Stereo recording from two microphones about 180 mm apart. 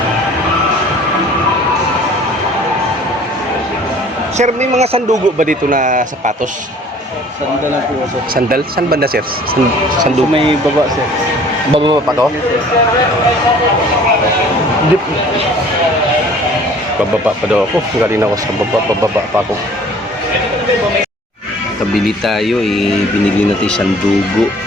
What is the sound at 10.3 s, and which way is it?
Speech, 30° right (ahead or behind).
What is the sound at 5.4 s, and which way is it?
Speech, 45° right (ahead or behind).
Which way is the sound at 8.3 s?
55° right (ahead or behind).